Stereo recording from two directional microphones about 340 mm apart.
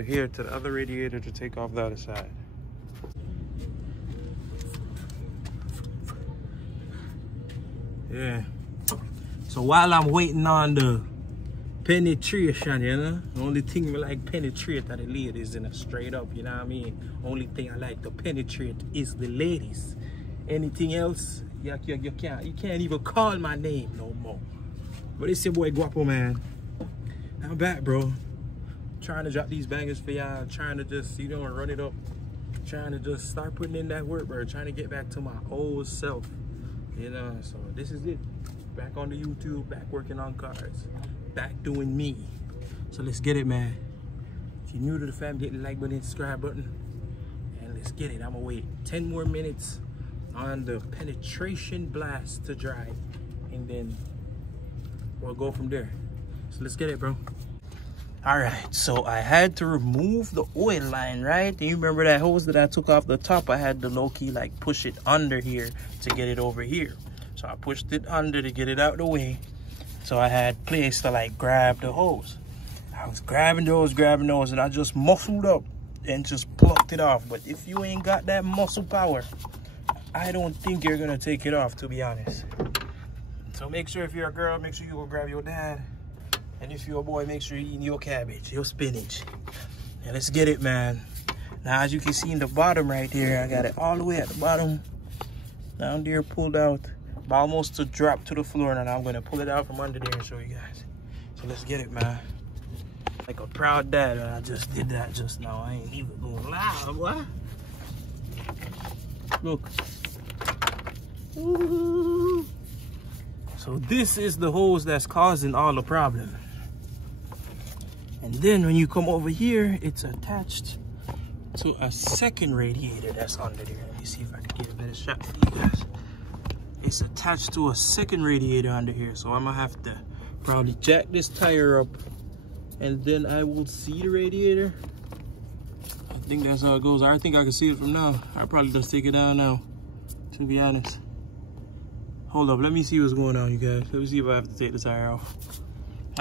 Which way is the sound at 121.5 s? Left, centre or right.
Centre.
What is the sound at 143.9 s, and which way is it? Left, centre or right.
A man's voice, right.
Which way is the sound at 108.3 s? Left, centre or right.
Centre.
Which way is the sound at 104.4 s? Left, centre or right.
Centre.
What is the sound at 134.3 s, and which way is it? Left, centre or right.
Speech, centre.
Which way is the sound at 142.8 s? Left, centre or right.
Centre.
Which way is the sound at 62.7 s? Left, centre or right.
Centre.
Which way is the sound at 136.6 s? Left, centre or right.
Centre.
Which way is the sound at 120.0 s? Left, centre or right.
Centre.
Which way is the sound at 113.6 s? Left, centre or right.
Centre.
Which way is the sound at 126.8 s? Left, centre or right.
Centre.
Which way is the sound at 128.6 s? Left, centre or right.
Right.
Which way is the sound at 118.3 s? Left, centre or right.
Centre.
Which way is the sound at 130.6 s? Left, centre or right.
Centre.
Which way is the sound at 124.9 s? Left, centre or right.
Centre.